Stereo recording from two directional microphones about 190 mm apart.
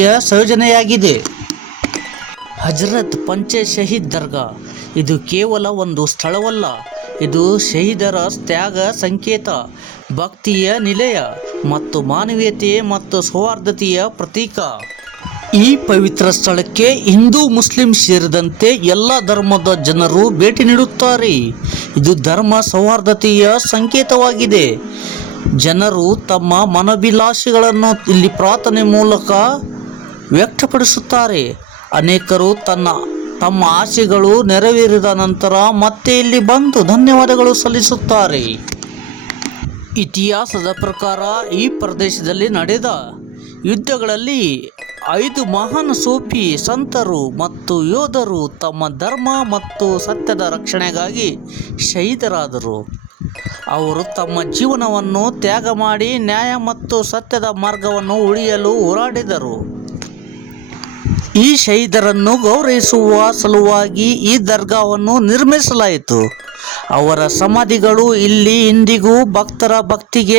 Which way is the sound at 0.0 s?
40° right (ahead or behind).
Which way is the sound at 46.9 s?
50° right (ahead or behind).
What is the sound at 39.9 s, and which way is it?
Speech, 45° right (ahead or behind).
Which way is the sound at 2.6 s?
40° right (ahead or behind).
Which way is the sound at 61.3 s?
55° right (ahead or behind).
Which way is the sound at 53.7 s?
50° right (ahead or behind).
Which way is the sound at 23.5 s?
45° right (ahead or behind).